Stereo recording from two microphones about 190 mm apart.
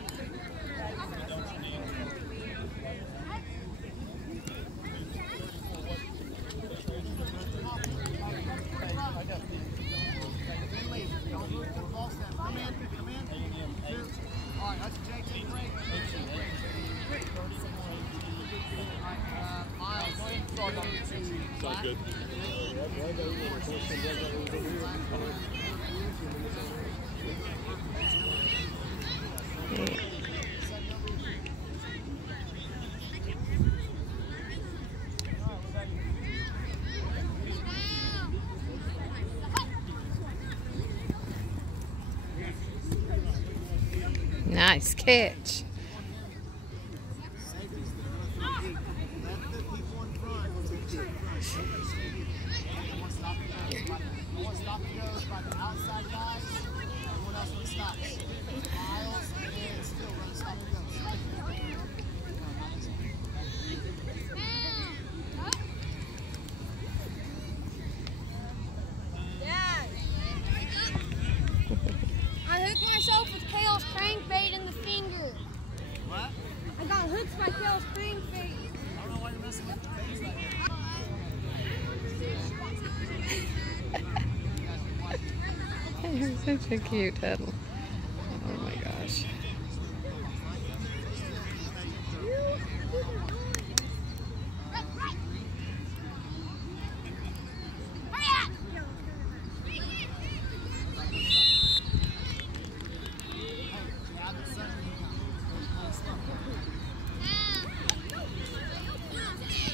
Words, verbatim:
Sounds good. Nice catch. Crankbait in the finger. What? I got hooked by Kale's crankbait. I don't know why you're messing with the baits like that. You're such a cute Tuttle. Oh my gosh.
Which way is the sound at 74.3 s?
25° left (ahead or behind).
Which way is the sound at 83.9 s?
5° left (ahead or behind).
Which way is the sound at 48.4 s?
Centre (ahead or behind).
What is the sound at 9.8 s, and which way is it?
Boat, 65° right (ahead or behind).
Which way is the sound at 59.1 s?
45° right (ahead or behind).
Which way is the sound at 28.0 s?
60° right (ahead or behind).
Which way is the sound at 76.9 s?
60° left (ahead or behind).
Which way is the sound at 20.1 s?
65° right (ahead or behind).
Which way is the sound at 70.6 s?
55° left (ahead or behind).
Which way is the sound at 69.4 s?
65° right (ahead or behind).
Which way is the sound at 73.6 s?
20° right (ahead or behind).